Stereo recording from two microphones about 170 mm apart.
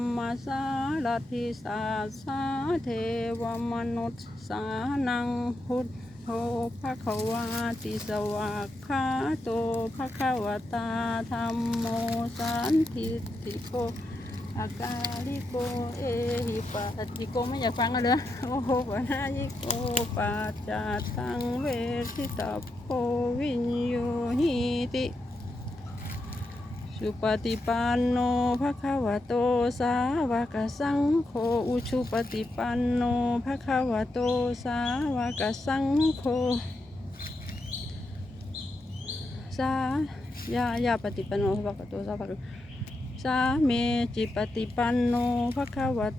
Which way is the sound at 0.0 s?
Centre (ahead or behind).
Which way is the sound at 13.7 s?
20° left (ahead or behind).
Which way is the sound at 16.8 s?
25° left (ahead or behind).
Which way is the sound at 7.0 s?
15° left (ahead or behind).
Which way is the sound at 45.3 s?
5° right (ahead or behind).